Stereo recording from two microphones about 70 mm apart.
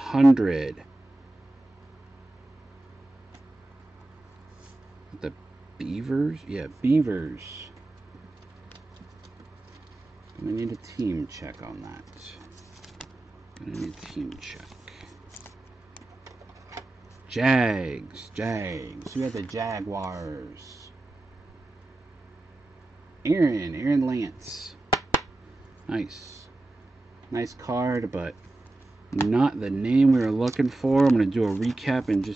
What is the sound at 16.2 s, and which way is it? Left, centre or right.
Printer, right.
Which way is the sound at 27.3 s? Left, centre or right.
Right.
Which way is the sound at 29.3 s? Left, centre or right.
Centre.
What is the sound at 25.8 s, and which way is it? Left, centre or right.
Speech, centre.